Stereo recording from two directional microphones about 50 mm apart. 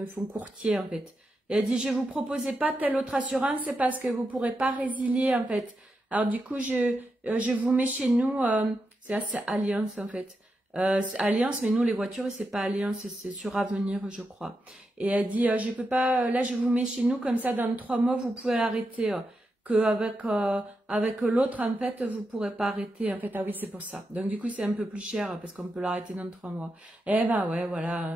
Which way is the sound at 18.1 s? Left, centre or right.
Right.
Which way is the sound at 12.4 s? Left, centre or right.
Centre.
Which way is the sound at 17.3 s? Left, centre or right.
Right.